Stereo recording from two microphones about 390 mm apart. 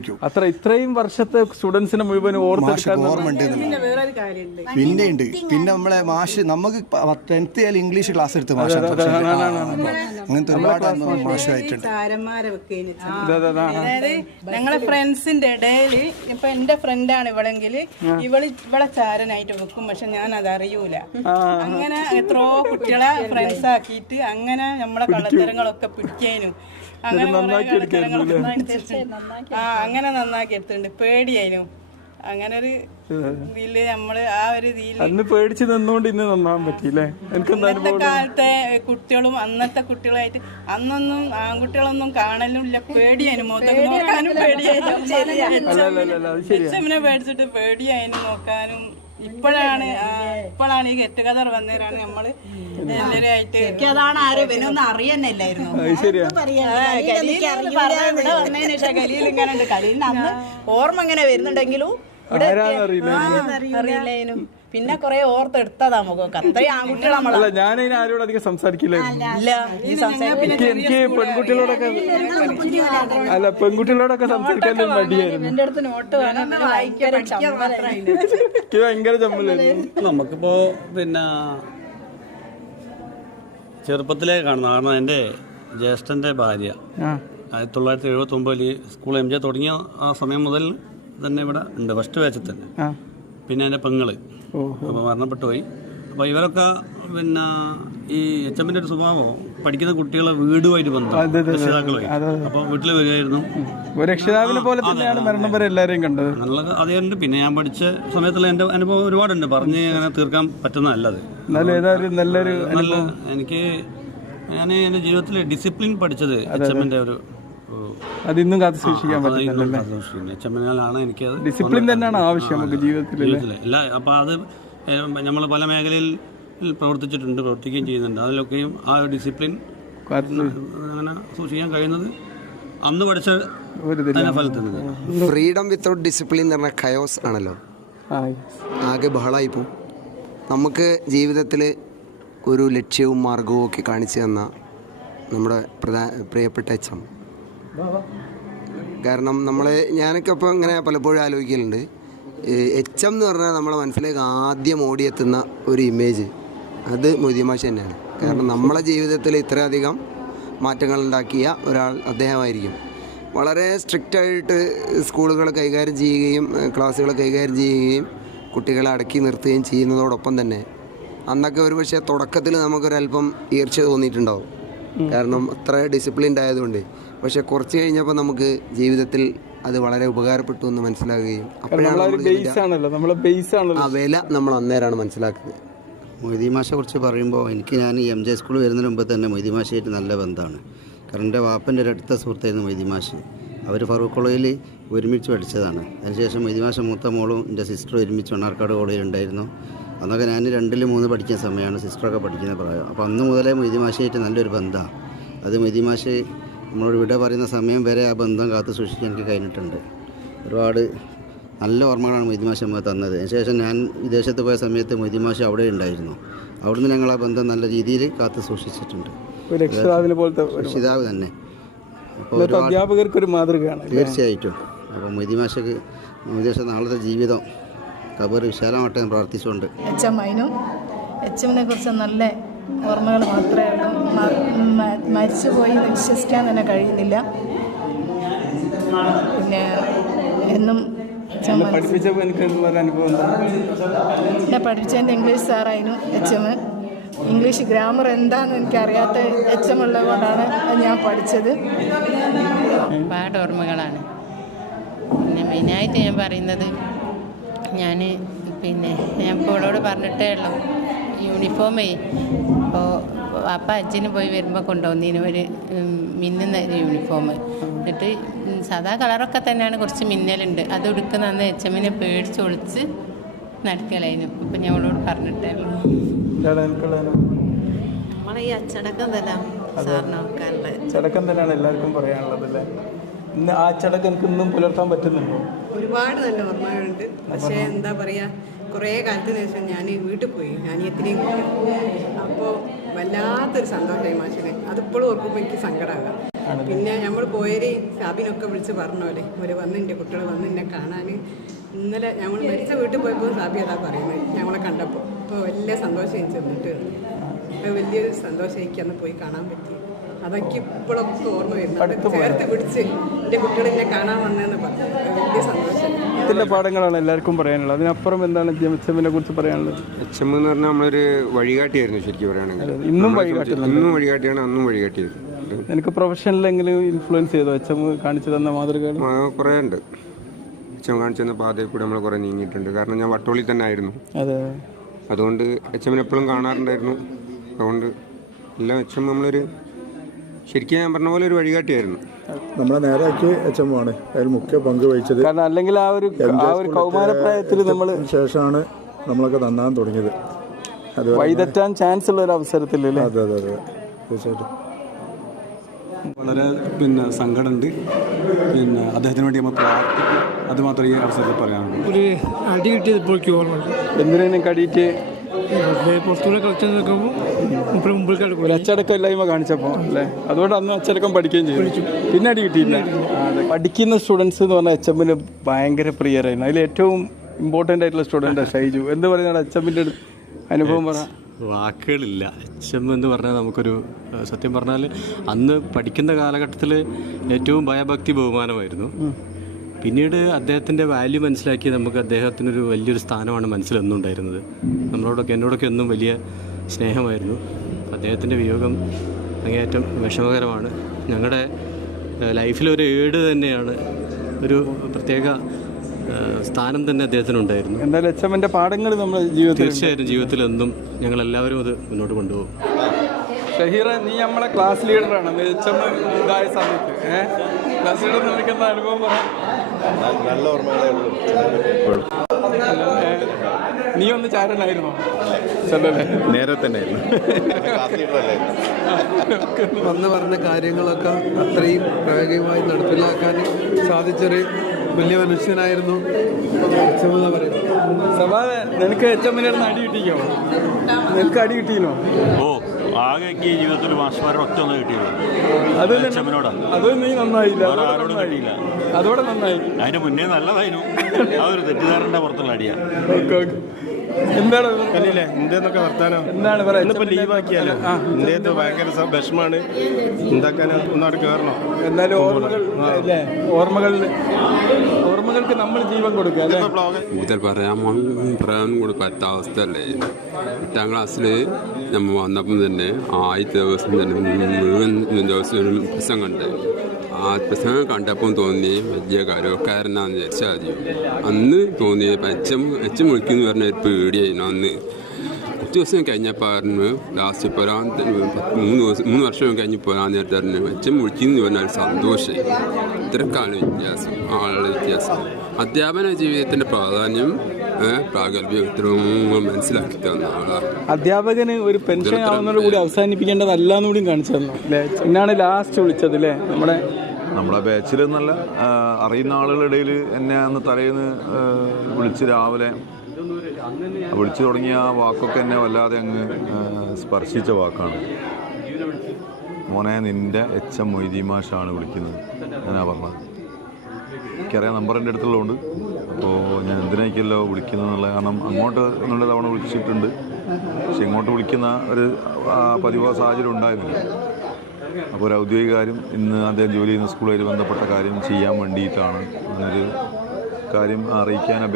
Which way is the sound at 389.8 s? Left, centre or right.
Right.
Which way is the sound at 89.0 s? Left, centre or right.
Right.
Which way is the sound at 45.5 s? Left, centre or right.
Right.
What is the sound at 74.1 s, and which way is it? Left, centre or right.
Speech, left.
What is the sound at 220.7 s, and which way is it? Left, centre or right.
A man's voice, right.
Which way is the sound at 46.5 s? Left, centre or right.
Right.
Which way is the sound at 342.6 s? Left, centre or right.
Right.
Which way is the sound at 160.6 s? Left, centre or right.
Right.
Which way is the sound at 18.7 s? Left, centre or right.
Right.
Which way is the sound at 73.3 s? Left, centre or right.
Left.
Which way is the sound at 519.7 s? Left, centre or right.
Right.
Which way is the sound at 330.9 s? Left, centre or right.
Right.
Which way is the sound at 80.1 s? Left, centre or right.
Right.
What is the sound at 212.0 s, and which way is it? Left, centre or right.
A man's voice, right.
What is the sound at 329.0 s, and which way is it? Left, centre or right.
Speech, right.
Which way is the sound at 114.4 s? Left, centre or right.
Right.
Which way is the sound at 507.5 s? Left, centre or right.
Right.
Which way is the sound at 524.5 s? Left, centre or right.
Right.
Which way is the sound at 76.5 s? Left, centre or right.
Right.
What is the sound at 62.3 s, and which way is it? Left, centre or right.
A man's voice, left.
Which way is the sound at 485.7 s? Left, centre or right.
Right.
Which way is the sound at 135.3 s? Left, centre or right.
Right.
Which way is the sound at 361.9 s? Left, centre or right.
Right.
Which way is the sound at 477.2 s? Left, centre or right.
Right.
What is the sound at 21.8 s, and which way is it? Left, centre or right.
Speech, right.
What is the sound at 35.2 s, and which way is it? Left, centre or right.
A man's voice, left.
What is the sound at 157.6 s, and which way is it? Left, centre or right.
A man's voice, right.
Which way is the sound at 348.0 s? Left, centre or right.
Right.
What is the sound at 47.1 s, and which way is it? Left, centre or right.
Speech, right.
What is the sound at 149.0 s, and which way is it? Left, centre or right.
A man's voice, right.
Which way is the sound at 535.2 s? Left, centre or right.
Right.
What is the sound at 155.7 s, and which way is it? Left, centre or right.
A man's voice, right.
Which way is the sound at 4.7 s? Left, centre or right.
Right.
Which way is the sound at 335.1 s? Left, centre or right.
Right.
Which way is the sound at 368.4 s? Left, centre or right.
Centre.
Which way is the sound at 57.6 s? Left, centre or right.
Right.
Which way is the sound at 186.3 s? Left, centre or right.
Right.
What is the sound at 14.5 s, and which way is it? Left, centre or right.
A woman's voice, right.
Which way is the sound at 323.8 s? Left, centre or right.
Right.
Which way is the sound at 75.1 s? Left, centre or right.
Centre.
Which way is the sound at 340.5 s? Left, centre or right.
Right.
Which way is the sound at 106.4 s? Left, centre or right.
Right.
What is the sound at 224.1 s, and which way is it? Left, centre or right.
A man's voice, right.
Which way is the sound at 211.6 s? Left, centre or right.
Right.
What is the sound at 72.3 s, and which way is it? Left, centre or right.
A man's voice, right.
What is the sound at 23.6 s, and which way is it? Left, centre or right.
A woman's voice, right.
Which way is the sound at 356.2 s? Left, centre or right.
Right.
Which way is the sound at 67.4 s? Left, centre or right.
Left.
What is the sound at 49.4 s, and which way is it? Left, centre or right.
Speech, right.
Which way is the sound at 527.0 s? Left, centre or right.
Right.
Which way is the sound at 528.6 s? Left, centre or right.
Right.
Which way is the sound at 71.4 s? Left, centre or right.
Left.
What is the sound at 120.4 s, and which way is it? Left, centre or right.
A man's voice, right.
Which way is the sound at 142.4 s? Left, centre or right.
Right.